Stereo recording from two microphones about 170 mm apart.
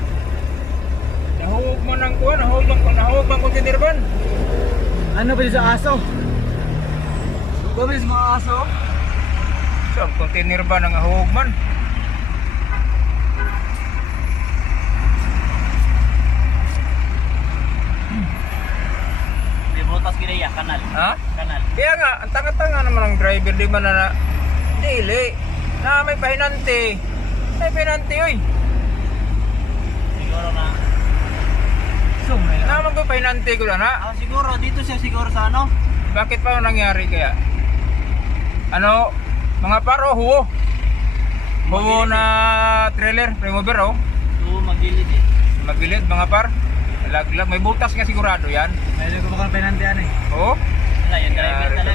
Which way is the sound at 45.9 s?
5° right (ahead or behind).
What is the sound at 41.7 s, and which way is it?
Speech, 10° right (ahead or behind).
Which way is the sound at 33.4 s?
Centre (ahead or behind).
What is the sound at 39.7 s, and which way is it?
Speech, 10° right (ahead or behind).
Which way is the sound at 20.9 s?
15° right (ahead or behind).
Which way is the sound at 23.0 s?
15° right (ahead or behind).